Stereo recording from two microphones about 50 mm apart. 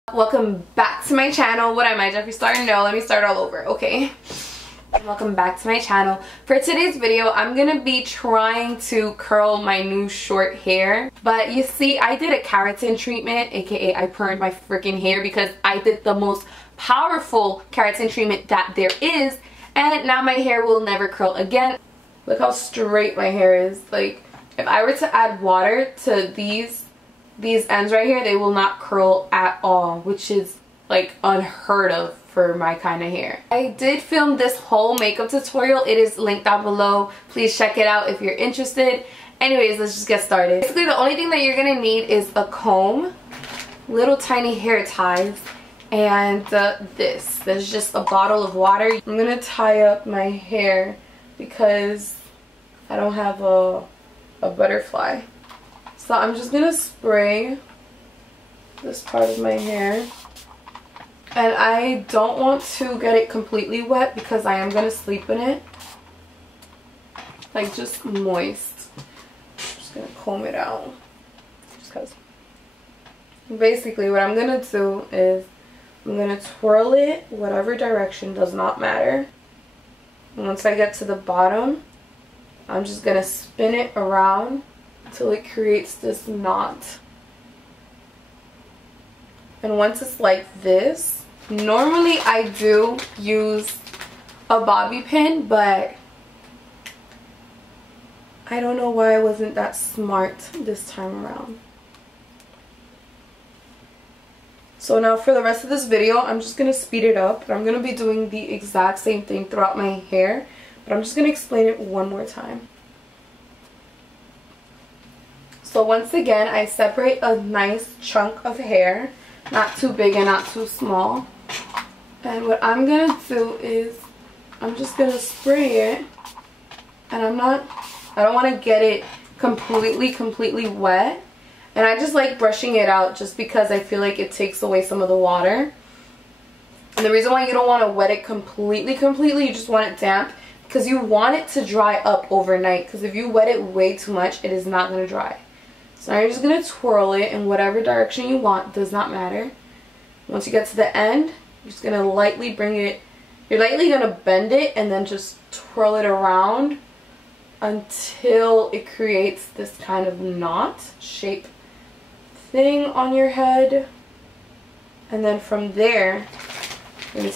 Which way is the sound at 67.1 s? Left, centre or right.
Centre.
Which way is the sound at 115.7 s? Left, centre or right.
Centre.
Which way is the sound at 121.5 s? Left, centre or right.
Centre.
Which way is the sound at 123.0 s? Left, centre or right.
Centre.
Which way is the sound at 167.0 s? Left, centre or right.
Centre.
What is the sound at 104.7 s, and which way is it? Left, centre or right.
Speech, centre.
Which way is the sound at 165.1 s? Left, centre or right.
Centre.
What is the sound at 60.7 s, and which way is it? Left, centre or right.
Typing, centre.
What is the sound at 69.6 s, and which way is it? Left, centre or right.
Speech, centre.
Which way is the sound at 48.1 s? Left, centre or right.
Centre.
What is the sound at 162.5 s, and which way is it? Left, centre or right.
Speech, centre.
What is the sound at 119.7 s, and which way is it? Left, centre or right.
Speech, centre.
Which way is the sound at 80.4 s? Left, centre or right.
Centre.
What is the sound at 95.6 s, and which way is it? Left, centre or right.
Speech, centre.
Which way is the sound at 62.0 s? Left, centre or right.
Centre.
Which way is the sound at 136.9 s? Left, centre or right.
Centre.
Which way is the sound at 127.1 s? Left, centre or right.
Centre.